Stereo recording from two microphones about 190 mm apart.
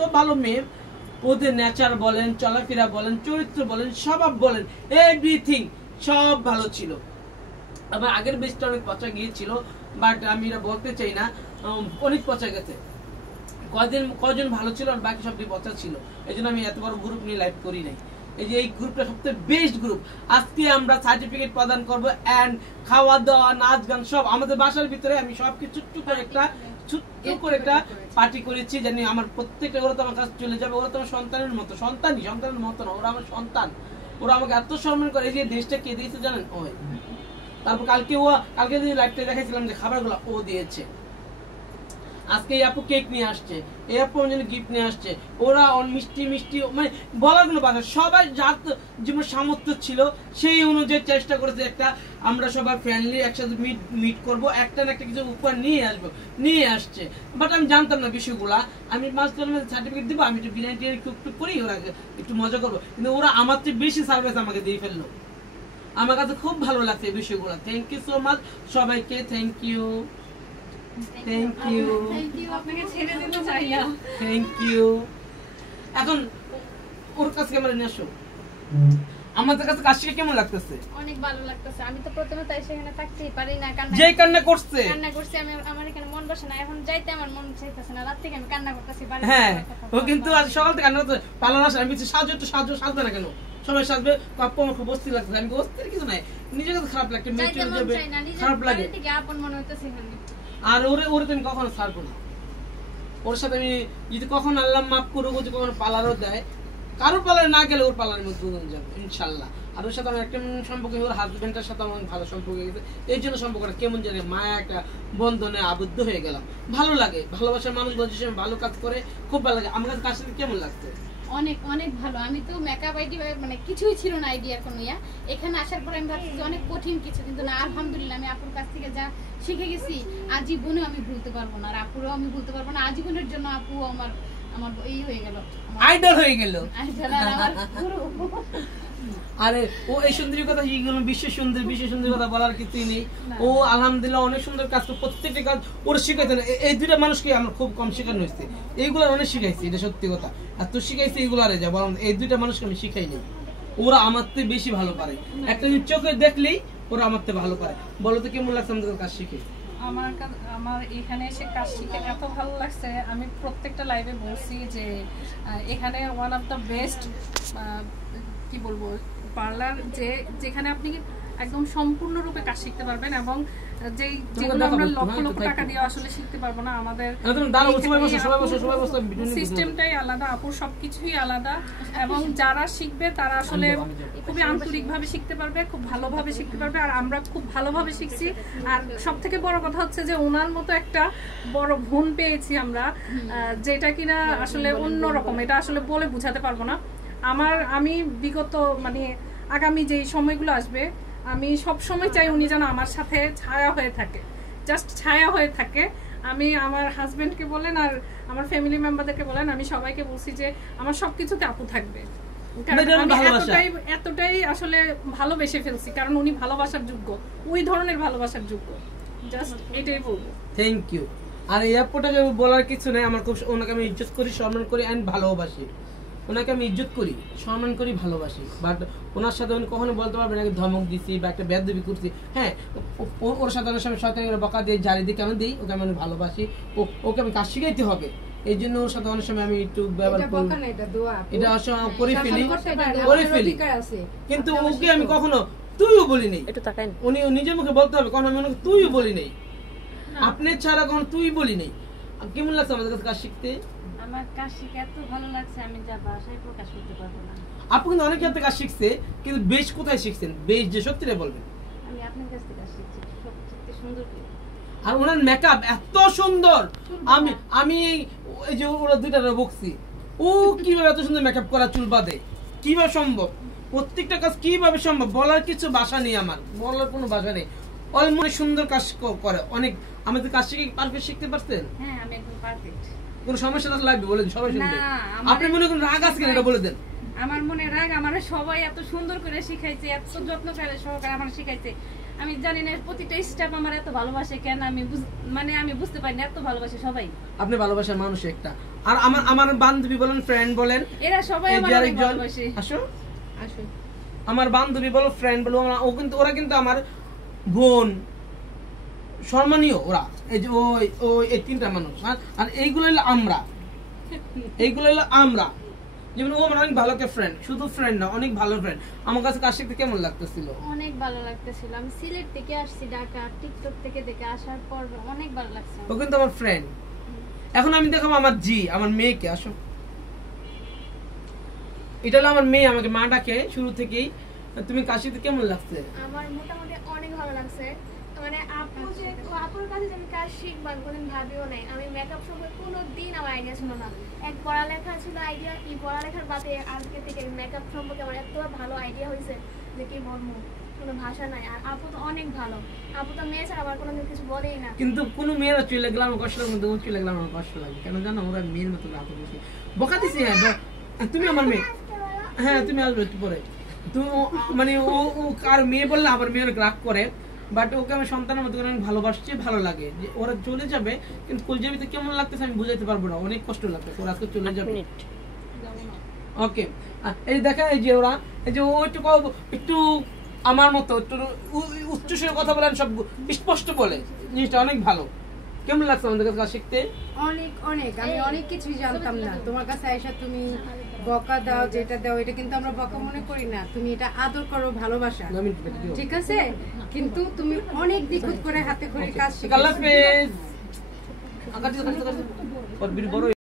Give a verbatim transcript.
ভালো মেয়ে, ওদের নেচার বলেন, চলাফেরা বলেন, চরিত্র বলেন, স্বভাব বলেন, এভরিথিং সব ভালো ছিল। আমার আগের বেশটা অনেক পচা গিয়েছিল, বাট আমি এটা বলতে চাই না, অনেক পচা গেছে। কদিন কজন ভালো ছিল আর বাকি সবটি পচা ছিল, এই জন্য আমি এত বড় গ্রুপ নিয়ে লাইভ করি নাই। এই যে এই গ্রুপটা সবচেয়ে বেস্ট গ্রুপ। আজকে আমরা সার্টিফিকেট প্রদান করব এন্ড খাওয়া দাওয়া, নাচ গান সব আমাদের বাসার ভিতরে। আমি সবকিছু ছোট্ট করে একটা ছোট্ট করে একটা পার্টি করেছি, জানি আমার প্রত্যেকটা ওরা তো আমার কাছে চলে যাবে, ওরা তো আমার সন্তানের মতো, সন্তানই সন্তানের মতো না, ওরা আমার সন্তান, ওরা আমাকে এত সম্মান করে। এই যে দেশটা কে দিয়েছে জানেন? ওই তারপর কালকে ও কালকে যে লাইভটা দেখাইছিলাম যে খাবারগুলো ও দিয়েছে। আজকে এই আপু কেক নিয়ে আসছে, এই আপু যেন গিফট নিয়ে আসছে, ওরা মিষ্টি মিষ্টি মানে বলার কোনো বাধা, সবাই যার যেমন সামর্থ্য ছিল সেই অনুযায়ী চেষ্টা করেছে একটা আমরা সবাই ফ্রেন্ডলি একসাথে মিট মিট করবো, একটা না একটা কিছু উপহার নিয়ে আসবো, নিয়ে আসছে। বাট আমি জানতাম না বিষয়গুলা, আমি মাস সার্টিফিকেট দেবো, আমি একটু বিরিয়ানি টুকটুক করি, ওরা একটু মজা করবো, কিন্তু ওরা আমার চেয়ে বেশি সার্ভিস আমাকে দিয়ে ফেললো। আমার কাছে খুব ভালো লাগছে এই বিষয়গুলো। থ্যাংক ইউ সো মাচ সবাইকে, থ্যাংক ইউ থ্যাংক ইউ আপনাকে ছেড়ে দিতে চাই না, থ্যাংক ইউ। এখন ওর কাছে ক্যামেরা নিয়ে আসো। আমাদের কাছে কাশিকে কেমন লাগতেছে? অনেক ভালো লাগতেছে। আমি তো প্রথমে তাই সেখানে থাকতেই পারি না, কান্না যে কান্না করছে কান্না করছে আমি, আমার এখানে মন বসে না, এখন যাইতে আমার মন চাইতেছে না, রাত থেকে আমি কান্না করতেছি বাড়ি। হ্যাঁ ও কিন্তু আজ সকাল থেকে কান্না করতে পালার আসে, আমি কিছু সাহায্য একটু সাহায্য সাজবে না কেন, সবাই সাজবে, পাপ্পা আমার খুব অস্থির লাগছে। আমি অস্থির কিছু নাই, নিজের কাছে খারাপ লাগছে, মেয়ে চলে যাবে খারাপ লাগে, আপন মনে হইতেছে এখানে। আর ওরে ওরে তুমি কখনো ছাড়বো না, ওর সাথে আমি যদি কখন আল্লাহ মাফ করবো যে কখনো পালারও দেয়, কারো পালারে না গেলে ওর পালারের মধ্যে যাবে ইনশাল্লাহ। আর ওর সাথে আমার একটা সম্পর্ক, ওর হাজবেন্ডের সাথে আমার ভালো সম্পর্ক হয়ে গেছে, এই জন্য সম্পর্কটা কেমন জানি মায়া একটা বন্ধনে আবদ্ধ হয়ে গেলাম। ভালো লাগে, ভালোবাসার মানুষ যে সময় ভালো কাজ করে খুব ভালো লাগে। আমার কাছে কাজ কেমন লাগছে? অনেক অনেক ভালো। আমি তো মেকআপ আইডিয়া মানে কিছুই ছিল না, আইডিয়ার কোনো ইয়া, এখানে আসার পরে আমি ভাবছি যে অনেক কঠিন কিছু, কিন্তু না আলহামদুলিল্লাহ আমি আপুর কাছ থেকে যা শিখে গেছি আজীবনেও আমি ভুলতে পারবো না, আর আপুরও আমি ভুলতে পারবো না, আজীবনের জন্য আপু আমার আমার এই হয়ে গেল, আইডল হয়ে গেল। আরে ও এই সুন্দরী কথা এইগুলো বিশ্ব সুন্দর বিশ্ব সুন্দরী কথা বলার কিছুই নেই। ও আলহামদুলিল্লাহ অনেক সুন্দর কাজ করে, প্রত্যেকটা কাজ ওর শিখাইতে না। এই দুইটা মানুষকে আমরা খুব কম শেখানো হয়েছে, এইগুলো অনেক শিখাইছি, এটা সত্যি কথা। আর তো শিখাইছি এইগুলো আরে যা বললাম, এই দুইটা মানুষকে আমি শিখাই নি, ওরা আমার থেকে বেশি ভালো পারে। একটা চোখে দেখলেই ওরা আমার থেকে ভালো পারে। বলো তো কেমন লাগছে আমাদের কাজ শিখে? আমার আমার এখানে এসে কাজ শিখে এত ভালো লাগছে। আমি প্রত্যেকটা লাইভে বলছি যে এখানে ওয়ান অফ দ্য বেস্ট কি বলবো পার্লার, যে যেখানে আপনি একদম সম্পূর্ণরূপে কাজ শিখতে পারবেন, এবং যেই যেগুলো আমরা লক্ষ লক্ষ টাকা দিয়ে আসলে শিখতে পারবো না, আমাদের সিস্টেমটাই আলাদা, আপুর সবকিছুই আলাদা, এবং যারা শিখবে তারা আসলে খুবই আন্তরিকভাবে শিখতে পারবে, খুব ভালোভাবে শিখতে পারবে। আর আমরা খুব ভালোভাবে শিখছি। আর সব থেকে বড় কথা হচ্ছে যে ওনার মতো একটা বড় বোন পেয়েছি আমরা, যেটা কিনা আসলে অন্যরকম, এটা আসলে বলে বুঝাতে পারবো না। আমার আমি বিগত মানে আগামী যেই সময়গুলো আসবে, আমি সব সময় চাই উনি যেন আমার সাথে ছায়া হয়ে থাকে, জাস্ট ছায়া হয়ে থাকে। আমি আমার হাজবেন্ডকে বলেন আর আমার ফ্যামিলি মেম্বারদেরকে বলেন, আমি সবাইকে বলছি যে আমার সবকিছুতে আপু থাকবে, এতটাই এতটাই আসলে ভালোবেসে ফেলছি, কারণ উনি ভালোবাসার যোগ্য, ওই ধরনের ভালোবাসার যোগ্য। জাস্ট এটাই বলবো। Thank you. আর এই আপুটা বলার কিছু নাই, আমার খুব ওনাকে আমি ইজ্জত করি, সম্মান করি এন্ড ভালোবাসি। ওনাকে আমি ইজ্জত করি, সম্মান করি, ভালোবাসি। বাট ওনার সাথে উনি কখনো বলতে পারবেন না ধমক দিছি বা একটা বেয়াদবি করছি। হ্যাঁ, ওর সাথে অনেক সময় শয়তানি বকা দিয়ে জারি দিয়ে কেমন দিই, ওকে আমি ভালোবাসি, ওকে আমি কাজ শিখাইতে হবে। এই জন্য ওর সাথে অনেক সময় আমি একটু ব্যবহার করি, এটা করে ফেলি করে ফেলি কিন্তু ওকে আমি কখনো তুইও বলি নাই। উনি নিজের মুখে বলতে হবে, কখনো আমি ওনাকে তুইও বলি নাই, আপনি ছাড়া কখনো তুই বলি নাই। কেমন লাগছে আমাদের কাছে কাজ শিখতে? আমার কাজ শিখে এত ভালো লাগছে, আমি যা ভাষায় প্রকাশ করতে পারবো না। আপনি কিন্তু অনেক ক্ষেত্রে কাজ শিখছে, কিন্তু বেশ কোথায় শিখছেন? বেশ যে সত্যিটা বলবেন। আমি আপনার কাছ থেকে কাজ শিখছি, সবচেয়ে সুন্দর করে। আর ওনার মেকআপ এত সুন্দর, আমি আমি এই যে ওরা দুইটা বকছি, ও কিভাবে এত সুন্দর মেকআপ করা, চুল বাঁধে, কিভাবে সম্ভব? প্রত্যেকটা কাজ কিভাবে সম্ভব বলার কিছু ভাষা নেই, আমার বলার কোনো ভাষা নেই। অনেক সুন্দর কাজ করে, অনেক। আমাদের কাজ শিখে পারফেক্ট শিখতে পারছেন? হ্যাঁ, আমি একদম পারফেক্ট। কোন সমস্যা লাগবে বলে সবাই শুনবে। আপনি মনে কোন রাগ আছে কিনা এটা বলে দেন। আমার মনে রাগ, আমারে সবাই এত সুন্দর করে শিখাইছে, এত যত্ন করে সহকারে আমার শিখাইছে। আমি জানি না প্রতিটা স্টেপ আমার এত ভালোবাসে কেন, আমি মানে আমি বুঝতে পারি না, এত ভালোবাসে সবাই। আপনি ভালোবাসার মানুষ একটা। আর আমার আমার বান্ধবী বলেন, ফ্রেন্ড বলেন, এরা সবাই আমার অনেক ভালোবাসে। আসো আসো, আমার বান্ধবী বলো, ফ্রেন্ড বলো, ও কিন্তু ওরা কিন্তু আমার বোন, সম্মানীয় ওরা। এই যে ওই ওই এই তিনটা মানুষ। আর এইগুলো হলো আমরা, এইগুলো হলো আমরা। যেমন ও আমার অনেক ভালো একটা ফ্রেন্ড, শুধু ফ্রেন্ড না, অনেক ভালো ফ্রেন্ড। আমার কাছে কাজ শিখতে কেমন লাগতেছিল? অনেক ভালো লাগতেছিল। আমি সিলেট থেকে আসছি ঢাকা, টিকটক থেকে দেখে আসার পর অনেক ভালো লাগছে। ও কিন্তু আমার ফ্রেন্ড। এখন আমি দেখাবো আমার জি, আমার মেয়েকে। আসো, এটা হলো আমার মেয়ে, আমাকে মা ডাকে শুরু থেকেই। তুমি কাজ শিখতে কেমন লাগছে? আমার মোটামুটি অনেক ভালো লাগছে। মানে আপু যে আপুর কাছে আমি কাজ শিখবার কোনদিন ভাবিও নাই। আমি মেকআপ সম্পর্কে কোনোদিন আমার আইডিয়া ছিল না। এক পড়ালেখা ছিল আইডিয়া, কি পড়ালেখার বাদে আজকে থেকে মেকআপ সম্পর্কে আমার এত ভালো আইডিয়া হয়েছে যে কি বলবো, কোনো ভাষা নাই। আর আপু তো অনেক ভালো, আপু তো মেয়ে ছাড়া আমার কোনোদিন কিছু বলেই না। কিন্তু কোনো মেয়েরা চলে গেলাম কষ্ট লাগে, মধ্যে চলে গেলাম আমার কষ্ট লাগে কেন জানো? ওরা মেয়ের মতো রাতে বসে বকা দিছি। হ্যাঁ, তুমি আমার মেয়ে। হ্যাঁ, তুমি আসবে একটু পরে। তো মানে ও ও আর মেয়ে বললে আবার মেয়ের রাগ করে। বাট ওকে আমি সন্তানের মতো অনেক ভালোবাসছি, ভালো লাগে। যে ওরা চলে যাবে, কিন্তু কুলজাবিতে কেমন লাগতেছে আমি বুঝাইতে পারবো না, অনেক কষ্ট লাগতেছে। ওরা আজকে চলে যাবে। ওকে, এই দেখা, এই যে ওরা, এই যে ও একটু একটু আমার মতো একটু উচ্চ সুরে কথা বলেন, সব স্পষ্ট বলে, জিনিসটা অনেক ভালো। কেমন লাগছে আমাদের কাছে কাজ শিখতে? অনেক অনেক। আমি অনেক কিছুই জানতাম না, তোমার কাছে আইসা তুমি বকা দাও, যেটা দাও এটা কিন্তু আমরা বকা মনে করি না, তুমি এটা আদর করো, ভালোবাসা, ঠিক আছে? কিন্তু তুমি অনেক নিখুঁত করে হাতে করে কাজ শিখো।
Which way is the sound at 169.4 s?
15° left (ahead or behind).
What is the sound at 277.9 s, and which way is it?
Speech, 15° left (ahead or behind).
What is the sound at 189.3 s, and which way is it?
Speech, 15° left (ahead or behind).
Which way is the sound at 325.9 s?
15° left (ahead or behind).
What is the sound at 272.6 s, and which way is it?
Speech, 15° left (ahead or behind).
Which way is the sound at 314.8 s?
35° left (ahead or behind).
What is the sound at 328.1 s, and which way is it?
Speech, 15° left (ahead or behind).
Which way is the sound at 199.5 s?
15° left (ahead or behind).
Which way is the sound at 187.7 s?
15° left (ahead or behind).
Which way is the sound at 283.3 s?
15° left (ahead or behind).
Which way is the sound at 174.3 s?
15° left (ahead or behind).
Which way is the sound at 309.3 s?
15° left (ahead or behind).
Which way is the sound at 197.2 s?
15° left (ahead or behind).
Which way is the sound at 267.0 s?
20° left (ahead or behind).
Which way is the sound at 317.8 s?
15° left (ahead or behind).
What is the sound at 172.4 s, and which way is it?
Speech, 15° left (ahead or behind).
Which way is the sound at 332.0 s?
15° left (ahead or behind).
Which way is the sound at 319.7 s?
15° left (ahead or behind).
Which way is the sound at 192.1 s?
15° left (ahead or behind).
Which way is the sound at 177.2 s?
15° left (ahead or behind).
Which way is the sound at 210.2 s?
15° left (ahead or behind).